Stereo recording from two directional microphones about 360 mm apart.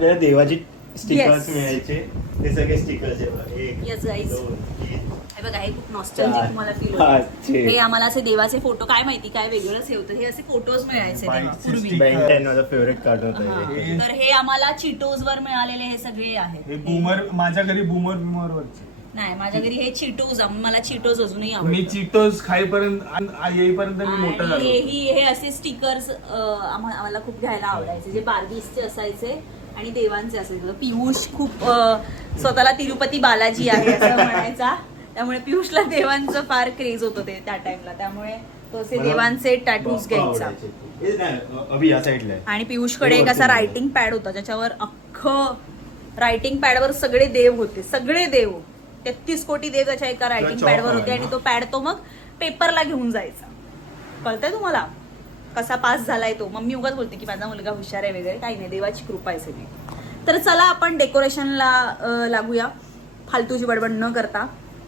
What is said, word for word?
देवाची स्टिकर्स मिळायचे ते सगळे स्टिकर्स हे बघा, हे खूप नॉस्टॅल्जिक तुम्हाला फील होतं. हे आम्हाला असे देवाचे फोटो काय माहिती काय वेगळंच हे होतं, हे असे फोटोज मिळायचे पूर्वी. माझा फेवरेट कार्ड होता. तर हे आम्हाला चिटोज वर मिळालेले हे सगळे आहेत. बूमर माझ्या घरी बूमर बिमर वरचे नाही, माझ्या घरी हे चिटोज, मला चिटोज अजूनही आवडतात. मी चिटोज खाईपर्यंत येईपर्यंत मी मोठा झालो. हे असे स्टिकर्स आम्हाला खूप घ्यायला आवडायचे, जे बार्बीजचे असायचे आणि देवांचे असायचे. पियुष खूप स्वतःला तिरुपती बालाजी आहे असं म्हणायचा, त्यामुळे पियुषला देवांचं फार क्रेज होतं ते त्या टाइमला, त्यामुळे तो असे देवांचे टॅटूज घ्यायचा. आणि पियुषकडे एक असा रायटिंग पॅड होता ज्याच्यावर अख्खं रायटिंग पॅडवर सगळे देव होते, सगळे देव तेहतीस कोटी देव त्याच्या एका रायटिंग पॅडवर होते. आणि तो पॅड तो मग पेपरला घेऊन जायचा. कळतंय तुम्हाला कसा पास झालाय तो? मम्मी उगाच बोलते की माझा मुलगा हुशार आहे वगैरे, काही नाही, देवाची कृपा आहे सगळी. तर चला आपण डेकोरेशनला लागूया फालतूची बडबड न करता.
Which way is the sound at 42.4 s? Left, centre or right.
Centre.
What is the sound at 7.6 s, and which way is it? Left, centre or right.
A woman's voice, centre.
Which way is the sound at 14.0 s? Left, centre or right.
Centre.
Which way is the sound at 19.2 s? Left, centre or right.
Right.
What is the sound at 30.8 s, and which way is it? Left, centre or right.
A woman's voice, centre.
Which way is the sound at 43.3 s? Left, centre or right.
Centre.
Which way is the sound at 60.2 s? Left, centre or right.
Centre.